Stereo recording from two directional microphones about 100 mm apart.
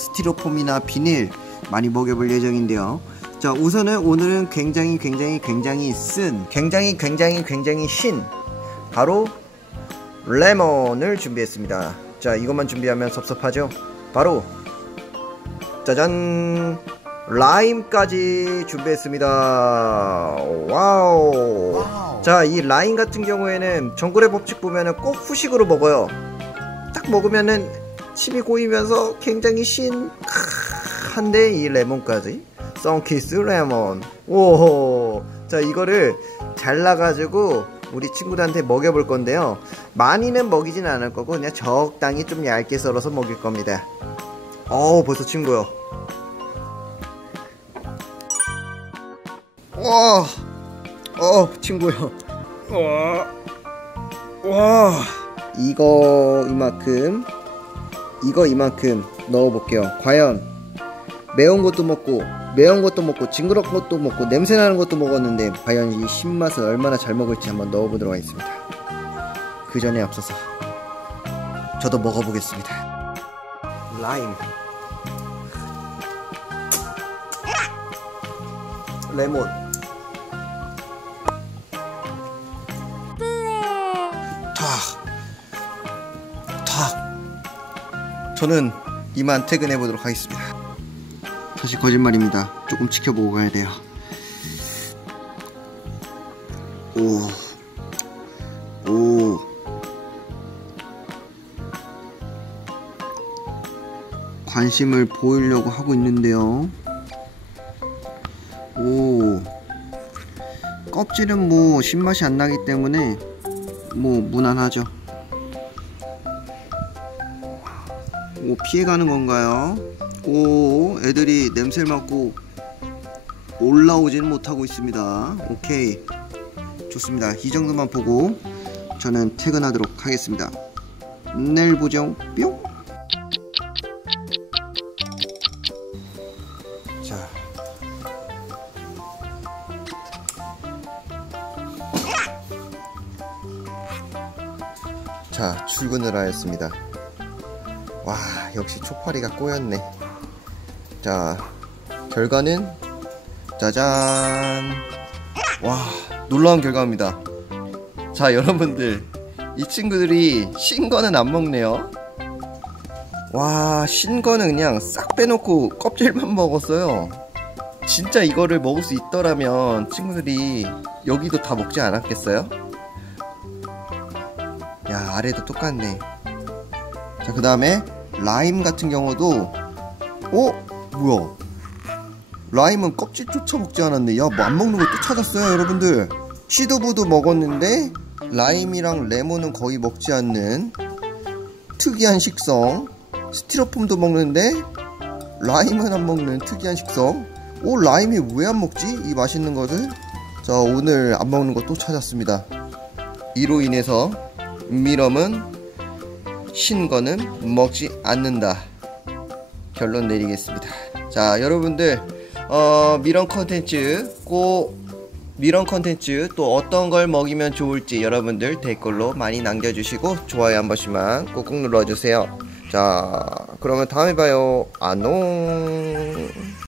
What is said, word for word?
스티로폼이나 비닐 많이 먹여볼 예정인데요. 자, 우선은 오늘은 굉장히 굉장히 굉장히 쓴 굉장히 굉장히 굉장히 신 바로 레몬을 준비했습니다. 자, 이것만 준비하면 섭섭하죠? 바로 짜잔, 라임까지 준비했습니다. 와우. 와우. 자, 이 라임 같은 경우에는 정글의 법칙 보면은 꼭 후식으로 먹어요. 딱 먹으면은 침이 고이면서 굉장히 신한데 이 레몬까지 선키스 레몬. 오호. 자, 이거를 잘라가지고 우리 친구들한테 먹여볼 건데요. 많이는 먹이진 않을 거고 그냥 적당히 좀 얇게 썰어서 먹일 겁니다. 어우, 벌써 친구요. 와, 어, 친구요. 와, 와, 이거 이만큼, 이거 이만큼 넣어볼게요. 과연 매운 것도 먹고 매운 것도 먹고 징그럽은 것도 먹고 냄새나는 것도 먹었는데 과연 이 신맛을 얼마나 잘 먹을지 한번 넣어보도록 하겠습니다. 그 전에 앞서서 저도 먹어보겠습니다. 라임, 레몬, 탁, 탁. 저는 이만 퇴근해보도록 하겠습니다. 사실 거짓말입니다. 조금 지켜보고 가야 돼요. 오, 오, 관심을 보이려고 하고 있는데요. 오, 껍질은 뭐 신맛이 안 나기 때문에 뭐 무난하죠. 오, 피해가는 건가요? 오, 애들이 냄새를 맡고 올라오지는 못하고 있습니다. 오케이, 좋습니다. 이 정도만 보고 저는 퇴근하도록 하겠습니다. 내일 보죠. 뿅. 자, 자, 출근을 하였습니다. 와, 역시 초파리가 꼬였네. 자, 결과는 짜잔. 와, 놀라운 결과입니다. 자, 여러분들, 이 친구들이 신 거는 안 먹네요. 와, 신 거는 그냥 싹 빼놓고 껍질만 먹었어요. 진짜 이거를 먹을 수 있더라면 친구들이 여기도 다 먹지 않았겠어요? 야, 아래도 똑같네. 자, 그 다음에 라임 같은 경우도, 어? 뭐야? 라임은 껍질조차 먹지 않았네. 야, 뭐 안 먹는 걸 또 찾았어요, 여러분들. 시드부도 먹었는데 라임이랑 레몬은 거의 먹지 않는 특이한 식성. 스티로폼도 먹는데 라임은 안 먹는 특이한 식성. 오, 라임이 왜 안 먹지? 이 맛있는 것을. 자, 오늘 안 먹는 거 또 찾았습니다. 이로 인해서 미럼은 신거는 먹지 않는다. 결론 내리겠습니다. 자, 여러분들, 어, 미럼 컨텐츠 꼭 미럼 컨텐츠 또 어떤 걸 먹이면 좋을지 여러분들 댓글로 많이 남겨주시고 좋아요 한 번씩만 꾹꾹 눌러주세요. 자, 그러면 다음에 봐요. 안녕.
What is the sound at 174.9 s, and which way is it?
Music, 20° right (ahead or behind).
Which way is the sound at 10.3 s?
30° left (ahead or behind).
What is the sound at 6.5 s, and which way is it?
Speech, 25° left (ahead or behind).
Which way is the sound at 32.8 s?
35° left (ahead or behind).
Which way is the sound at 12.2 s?
30° left (ahead or behind).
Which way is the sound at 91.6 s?
55° left (ahead or behind).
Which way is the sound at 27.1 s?
25° left (ahead or behind).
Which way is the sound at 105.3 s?
80° left.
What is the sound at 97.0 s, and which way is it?
Speech, 45° left (ahead or behind).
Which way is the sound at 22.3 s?
30° left (ahead or behind).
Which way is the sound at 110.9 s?
60° left (ahead or behind).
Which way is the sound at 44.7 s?
35° left (ahead or behind).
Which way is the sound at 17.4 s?
30° left (ahead or behind).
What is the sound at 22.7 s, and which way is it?
Speech, 30° left (ahead or behind).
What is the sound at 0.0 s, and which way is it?
Speech, 5° left (ahead or behind).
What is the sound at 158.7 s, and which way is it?
Speech, 5° right (ahead or behind).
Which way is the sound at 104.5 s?
40° left (ahead or behind).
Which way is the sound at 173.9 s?
Centre (ahead or behind).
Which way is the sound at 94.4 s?
40° left (ahead or behind).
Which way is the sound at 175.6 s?
20° right (ahead or behind).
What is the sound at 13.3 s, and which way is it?
Music, 30° left (ahead or behind).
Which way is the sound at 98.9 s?
Centre (ahead or behind).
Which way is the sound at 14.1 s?
25° left (ahead or behind).